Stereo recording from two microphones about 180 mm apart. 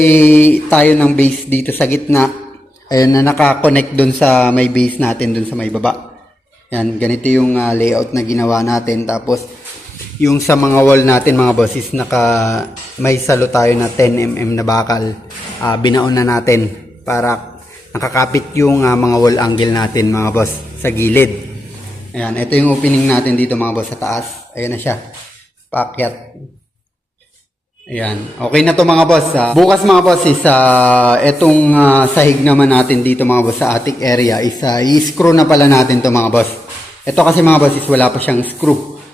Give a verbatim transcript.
tayo ng base dito sa gitna. Ayun na naka-connect dun sa may base natin dun sa may baba. Yan, ganito yung uh, layout na ginawa natin. Tapos yung sa mga wall natin mga boss is naka may salo tayo na ten millimeter na bakal. Uh, binaon na natin para nakakapit yung uh, mga wall angle natin mga boss sa gilid. Ayan, ito yung opening natin dito mga boss sa taas. Ayan na siya. Paakyat. Ayan. Okay na to mga boss. Uh, bukas mga boss is uh, itong uh, sahig naman natin dito mga boss sa attic area is uh, i-screw na pala natin to mga boss. Ito kasi mga boss is wala pa siyang screw.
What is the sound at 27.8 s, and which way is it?
A man's voice, 5° left (ahead or behind).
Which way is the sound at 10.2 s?
15° left (ahead or behind).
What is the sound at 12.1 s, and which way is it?
A man's voice, 15° left (ahead or behind).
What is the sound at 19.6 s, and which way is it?
A man's voice, 20° left (ahead or behind).